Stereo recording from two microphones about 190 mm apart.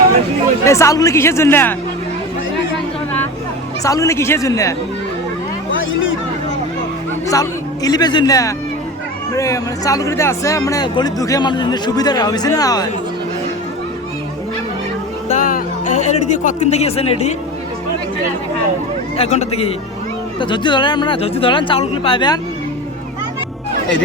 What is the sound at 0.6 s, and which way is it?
Speech, 15° left (ahead or behind).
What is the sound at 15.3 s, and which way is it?
Music, 45° left (ahead or behind).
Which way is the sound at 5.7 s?
90° left.